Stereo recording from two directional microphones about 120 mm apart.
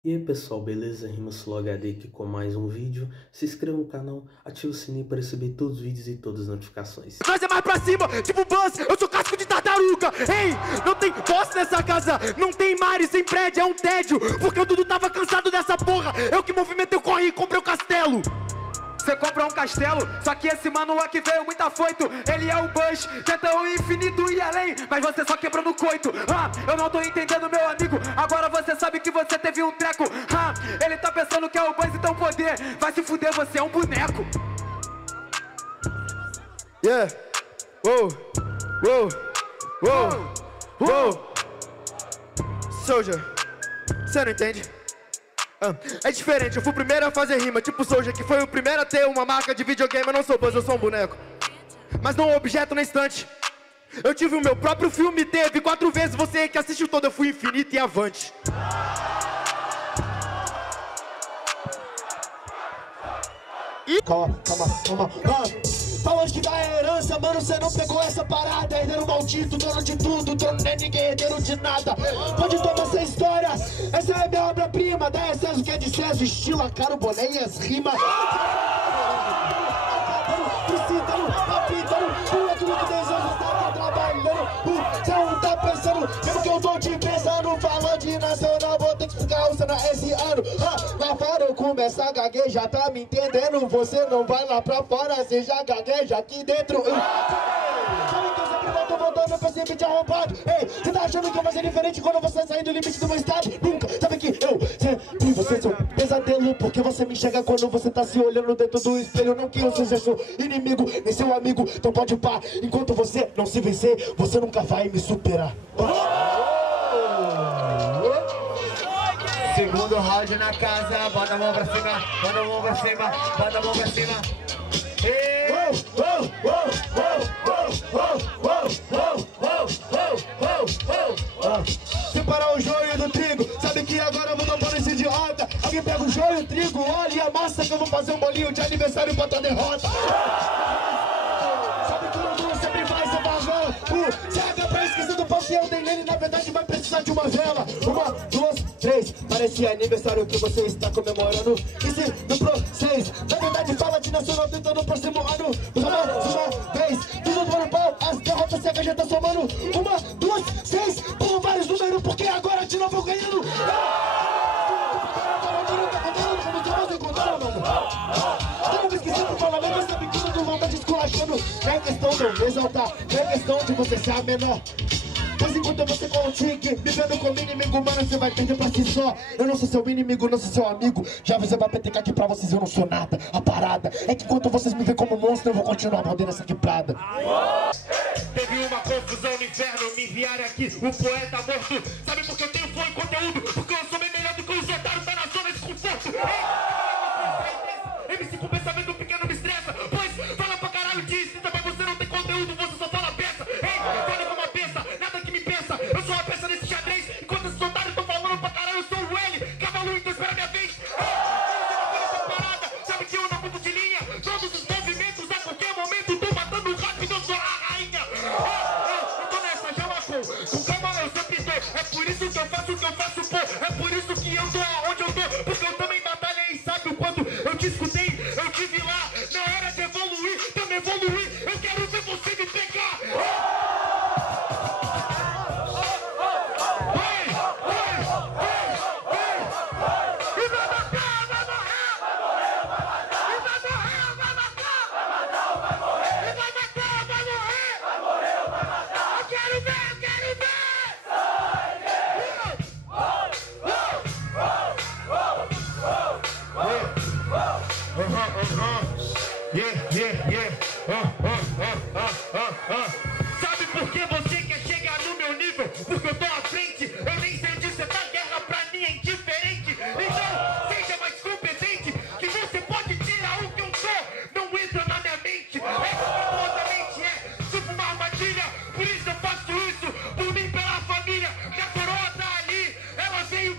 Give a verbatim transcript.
E aí pessoal, beleza? RimaSuloHD aqui com mais um vídeo. Se inscreva no canal, ative o sininho para receber todos os vídeos e todas as notificações. Trazer mais pra cima, tipo Buzz, eu sou casco de tartaruga. Ei, não tem posse nessa casa, não tem mares sem prédio, é um tédio. Porque o Dudu tava cansado dessa porra. Eu que movimentei o corre e comprei o castelo. Você compra um castelo, só que esse mano aqui veio muito afoito. Ele é o Buzz, tenta o infinito e além, mas você só quebrou no coito. Ah, eu não tô entendendo, meu amigo. Agora você sabe que você teve um treco. Ah, ele tá pensando que é o Buzz, então poder. Vai se fuder, você é um boneco. Yeah, wow, wow, wow, wow. Soldier, você não entende? Ah, é diferente, eu fui o primeiro a fazer rima, tipo Soldier, que foi o primeiro a ter uma marca de videogame. Eu não sou Buzz, eu sou um boneco, mas não um objeto na estante. Eu tive o meu próprio filme, teve quatro vezes, você que assistiu todo, eu fui infinito e avante. E... Calma, calma, calma, calma. Pra onde que vai a herança, mano, cê não pegou essa parada. Herdeiro maldito, dono de tudo, dono nem ninguém, herdeiro de nada. Pode tomar essa história, essa é minha obra-prima. Dá excesso o que é de César, estilo, a cara, o boné e as rimas. Precitando, apitando, pula tudo que deseja, tá trabalhando. Cê não tá pensando, mesmo que eu tô te pensando. Falando de nacional, vou ter que explicar o cena esse ano. Ah, lá fora eu começo a gaguejar, tá me entendendo? Você não vai lá pra fora, você já gagueja aqui dentro. Sabe que eu sempre volto voltando pra esse beat arrombado. Ei, você tá achando que eu vou ser diferente quando você sair do limite do meu estado? Nunca, sabe que eu sempre você sou um pesadelo, porque você me enxerga quando você tá se olhando dentro do espelho. Não que eu seja seu inimigo, nem seu amigo, então pode pá. Enquanto você não se vencer, você nunca vai me superar. Segundo round na casa, bota a mão pra cima, bota a mão pra cima, bota a mão pra cima. Separar o joio do trigo, sabe que agora eu vou tomar esse idiota. Alguém pega o joio, o trigo, óleo e a massa, que eu vou fazer um bolinho de aniversário pra tua derrota. Sabe que o mundo sempre vai ser barrão. O Cega pra esquecer do pão que eu dei nele, na verdade vai precisar de uma vela. Uma, duas, três, parece aniversário que você está comemorando. E se no pro seis, na verdade fala de nacional tentando no próximo ano. Uma vez, tudo do ano pau, as derrotas Cega já tá somando. Uma, duas, seis, por vários números, porque agora de novo eu ganhando. Eu não esqueci por falar, mas você sabe que todo mundo tá desculachando. Não é questão de eu me exaltar, não é questão de você ser a menor. Mas enquanto você com o tique, me vendo como inimigo, mano, você vai perder pra si só. Eu não sou seu inimigo, não sou seu amigo. Já você vai petecar aqui pra vocês, eu não sou nada. A parada é que enquanto vocês me veem como monstro, eu vou continuar mordendo essa quebrada. Teve uma confusão no inferno, me enviaram aqui, o poeta morto. Sabe por que eu tenho fome e conteúdo? Porque eu sou bem melhor do que os otários, tá na zona de conforto. M C com pensamento pequeno me estressa, pois fala pra caralho de ensina, mas você não tem conteúdo, você só fala peça. Ei, fala como uma peça, nada que me pensa. Eu sou uma peça nesse xadrez, enquanto esses otários tão falando pra caralho, eu sou o L, cavalo, então espera minha vez. Ei, essa parada, sabe que eu não mudo de linha. Todos os movimentos, a qualquer momento, tô matando rápido, eu sou a rainha. Ei, eu tô nessa, já marcou, com calma eu sempre tô. É por isso que eu faço o que eu faço, pô. É por isso que eu tô aonde eu tô, porque eu também batalhei, sabe o quanto eu te escutei. Eu tive lá, na hora de evoluir, também evoluir, eu quero ver você me pegar! Ei, ei, ei, ei! E vai matar, vai morrer! Vai morrer, vai matar! E vai morrer, vai matar! Vai matar, vai morrer! E vai matar, vai morrer! Vai morrer, vai matar! Eu quero ver, eu quero ver! Sangue! Uou, uou, uou, uou! Uh-huh, uh-huh. Yeah, yeah, yeah. Uh, uh, uh, uh, uh, uh. Sabe por que você quer chegar no meu nível? Porque eu tô à frente. Eu nem sei onde você tá, guerra pra mim é indiferente. Então, seja mais competente, que você pode tirar o que eu sou. Não entra na minha mente. Essa mente é tipo uma armadilha. Por isso eu faço isso, por mim, pela família. Minha coroa tá ali, ela veio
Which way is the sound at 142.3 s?
25° right (ahead or behind).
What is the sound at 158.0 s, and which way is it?
Music, 25° right (ahead or behind).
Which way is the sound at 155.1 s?
25° right (ahead or behind).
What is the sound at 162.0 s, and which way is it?
Music, 30° right (ahead or behind).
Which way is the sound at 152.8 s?
35° right (ahead or behind).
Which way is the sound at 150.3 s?
30° right (ahead or behind).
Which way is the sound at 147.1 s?
30° right (ahead or behind).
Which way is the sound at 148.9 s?
30° right (ahead or behind).